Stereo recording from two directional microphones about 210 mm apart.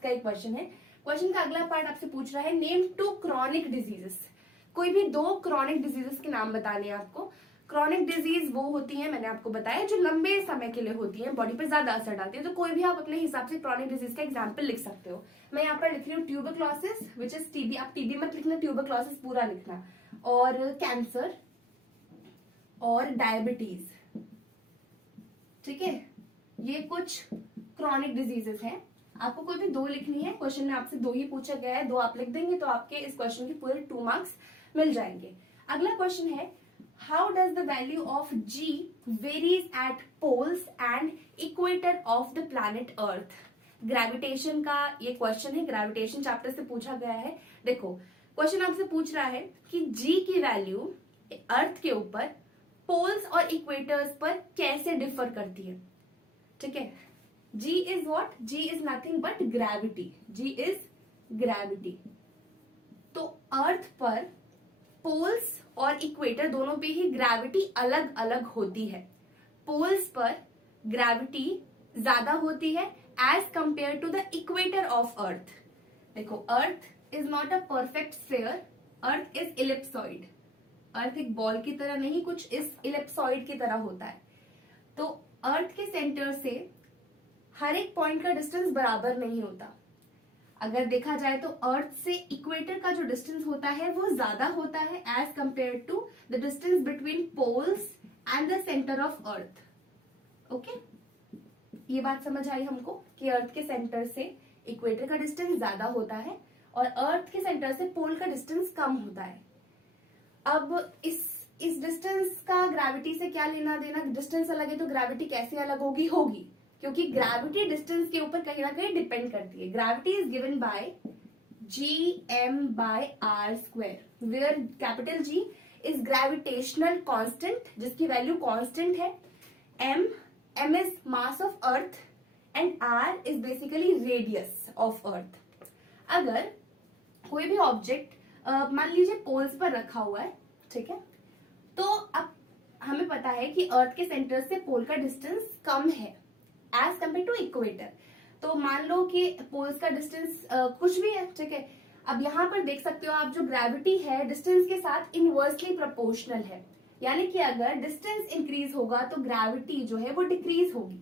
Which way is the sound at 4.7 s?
Centre (ahead or behind).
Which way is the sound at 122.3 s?
15° right (ahead or behind).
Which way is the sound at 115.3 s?
15° right (ahead or behind).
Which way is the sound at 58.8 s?
10° right (ahead or behind).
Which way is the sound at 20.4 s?
10° right (ahead or behind).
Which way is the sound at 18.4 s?
15° right (ahead or behind).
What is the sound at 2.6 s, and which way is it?
A woman's voice, 10° right (ahead or behind).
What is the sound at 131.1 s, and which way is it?
A woman's voice, 15° right (ahead or behind).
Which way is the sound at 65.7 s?
5° right (ahead or behind).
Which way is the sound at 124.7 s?
10° right (ahead or behind).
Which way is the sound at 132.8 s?
15° right (ahead or behind).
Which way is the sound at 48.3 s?
5° right (ahead or behind).